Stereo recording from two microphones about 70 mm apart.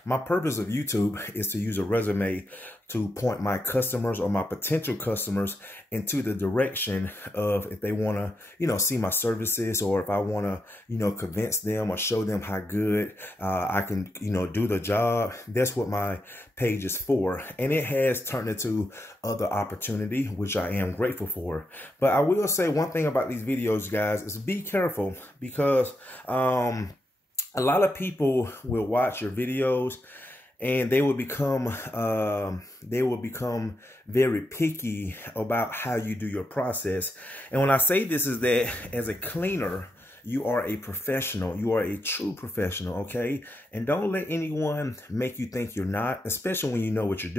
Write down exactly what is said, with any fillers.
My purpose of YouTube is to use a resume to point my customers or my potential customers into the direction of if they want to, you know, see my services, or if I want to, you know, convince them or show them how good uh, I can, you know, do the job. That's what my page is for. And it has turned into other opportunity, which I am grateful for. But I will say one thing about these videos, guys, is be careful, because um, a lot of people will watch your videos and they will become uh, they will become very picky about how you do your process. And when I say this is that as a cleaner, you are a professional. You are a true professional, okay? And don't let anyone make you think you're not, especially when you know what you're doing.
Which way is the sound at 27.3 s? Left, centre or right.
Left.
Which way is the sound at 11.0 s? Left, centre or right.
Left.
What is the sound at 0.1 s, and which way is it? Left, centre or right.
Speech, left.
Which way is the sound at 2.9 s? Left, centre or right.
Left.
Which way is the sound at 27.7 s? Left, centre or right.
Left.